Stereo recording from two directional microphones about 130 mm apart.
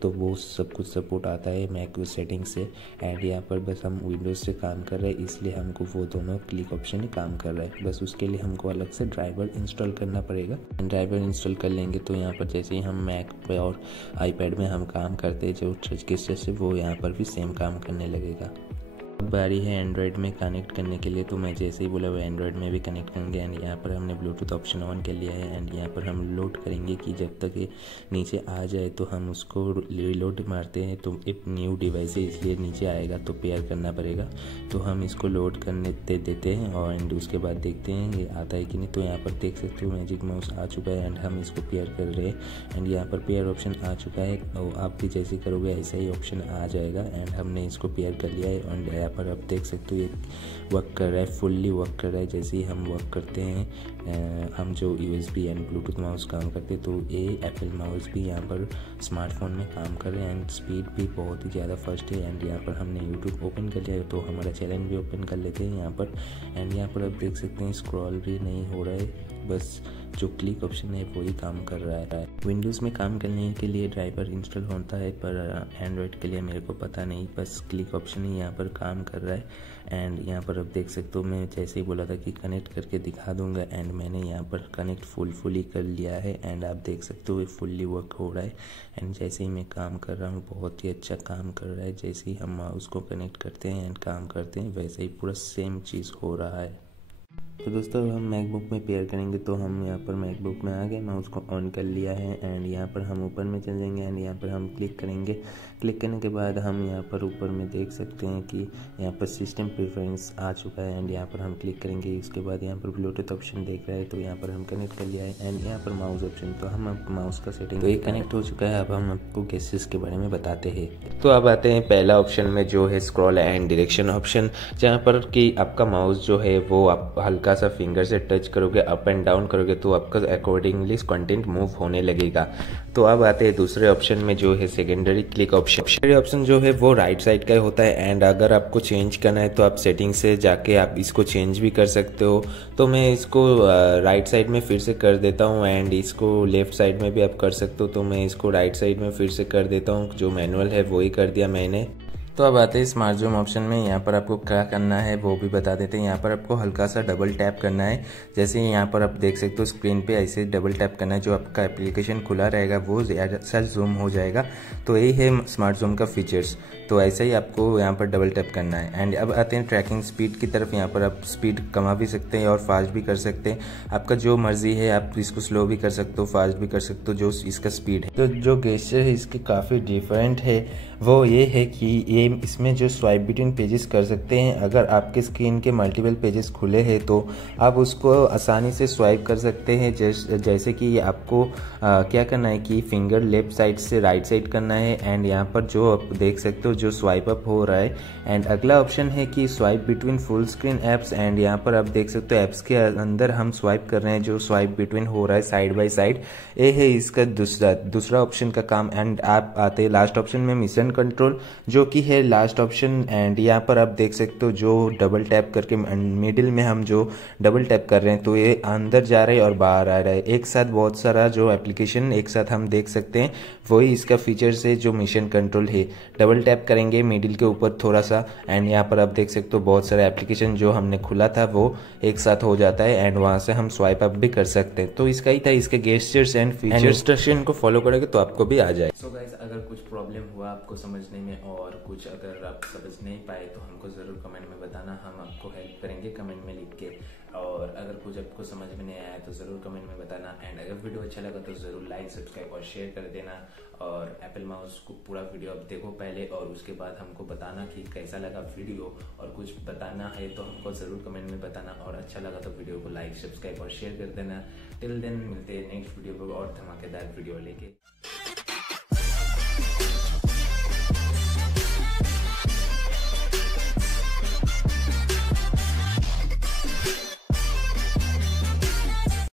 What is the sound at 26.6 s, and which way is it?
Speech, 45° right (ahead or behind).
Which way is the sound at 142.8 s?
40° right (ahead or behind).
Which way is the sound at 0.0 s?
45° right (ahead or behind).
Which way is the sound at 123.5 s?
45° right (ahead or behind).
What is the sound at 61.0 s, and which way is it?
Speech, centre (ahead or behind).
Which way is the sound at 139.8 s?
65° right (ahead or behind).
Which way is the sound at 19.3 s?
50° right (ahead or behind).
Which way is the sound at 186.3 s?
35° right (ahead or behind).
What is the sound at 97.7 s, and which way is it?
Speech, 30° right (ahead or behind).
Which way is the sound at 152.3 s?
35° right (ahead or behind).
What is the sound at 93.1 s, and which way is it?
Speech, 35° right (ahead or behind).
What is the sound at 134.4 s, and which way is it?
Speech, 50° right (ahead or behind).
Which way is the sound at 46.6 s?
45° right (ahead or behind).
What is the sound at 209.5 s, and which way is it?
Speech, 25° right (ahead or behind).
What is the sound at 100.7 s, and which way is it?
Speech, 25° right (ahead or behind).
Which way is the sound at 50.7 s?
40° right (ahead or behind).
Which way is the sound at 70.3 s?
40° right (ahead or behind).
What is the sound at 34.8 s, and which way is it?
Speech, 35° right (ahead or behind).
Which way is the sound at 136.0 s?
65° right (ahead or behind).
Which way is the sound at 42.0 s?
45° right (ahead or behind).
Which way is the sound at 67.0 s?
30° right (ahead or behind).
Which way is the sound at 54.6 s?
35° right (ahead or behind).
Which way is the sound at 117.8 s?
40° right (ahead or behind).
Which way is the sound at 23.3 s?
50° right (ahead or behind).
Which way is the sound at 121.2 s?
40° right (ahead or behind).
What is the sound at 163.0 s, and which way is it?
Speech, 20° right (ahead or behind).